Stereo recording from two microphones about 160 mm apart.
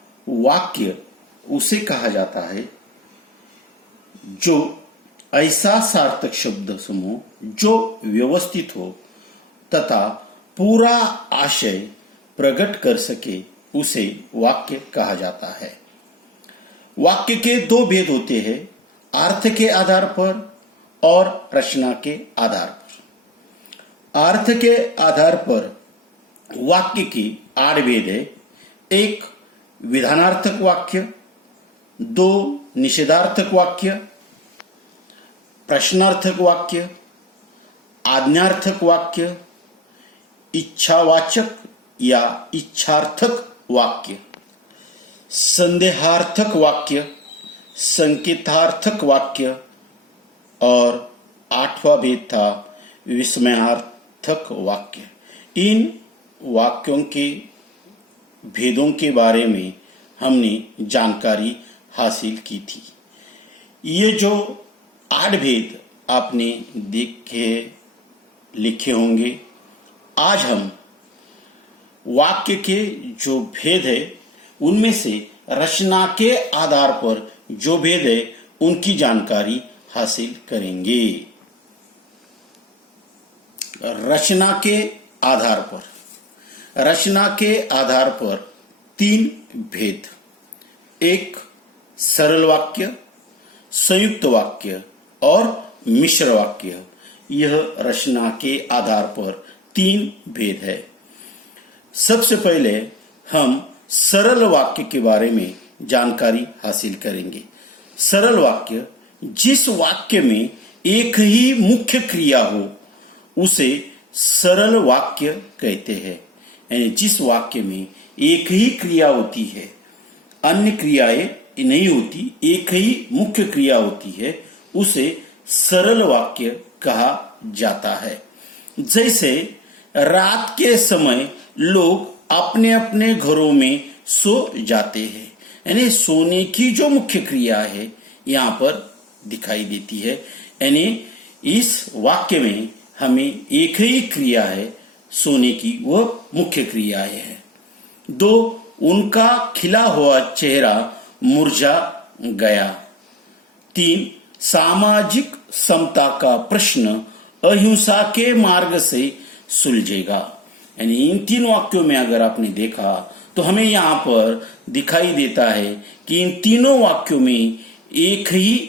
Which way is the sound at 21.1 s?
60° left (ahead or behind).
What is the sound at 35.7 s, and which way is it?
Speech, 55° left (ahead or behind).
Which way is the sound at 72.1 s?
50° left (ahead or behind).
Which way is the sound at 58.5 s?
55° left (ahead or behind).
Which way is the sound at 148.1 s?
60° left (ahead or behind).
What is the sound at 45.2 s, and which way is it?
Speech, 50° left (ahead or behind).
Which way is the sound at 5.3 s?
65° left (ahead or behind).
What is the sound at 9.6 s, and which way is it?
Speech, 65° left (ahead or behind).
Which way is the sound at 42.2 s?
55° left (ahead or behind).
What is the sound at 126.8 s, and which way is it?
Speech, 55° left (ahead or behind).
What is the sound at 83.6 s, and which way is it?
Speech, 55° left (ahead or behind).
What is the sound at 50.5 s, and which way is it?
Speech, 50° left (ahead or behind).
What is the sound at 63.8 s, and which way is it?
A man's voice, 45° left (ahead or behind).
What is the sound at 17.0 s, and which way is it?
Speech, 60° left (ahead or behind).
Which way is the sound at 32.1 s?
60° left (ahead or behind).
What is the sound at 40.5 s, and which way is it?
Speech, 55° left (ahead or behind).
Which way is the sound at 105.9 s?
55° left (ahead or behind).